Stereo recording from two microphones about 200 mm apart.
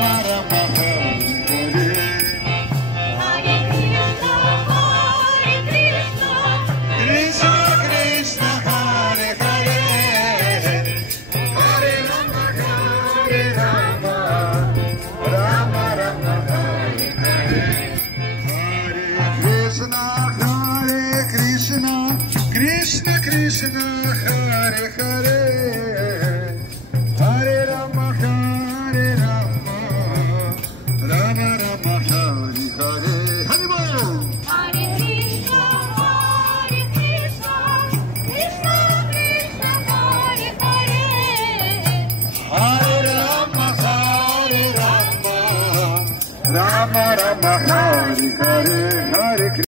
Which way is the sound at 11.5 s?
60° right (ahead or behind).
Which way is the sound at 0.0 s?
30° right (ahead or behind).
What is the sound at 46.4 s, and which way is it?
Music, 15° right (ahead or behind).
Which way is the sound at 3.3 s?
25° right (ahead or behind).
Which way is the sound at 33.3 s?
20° right (ahead or behind).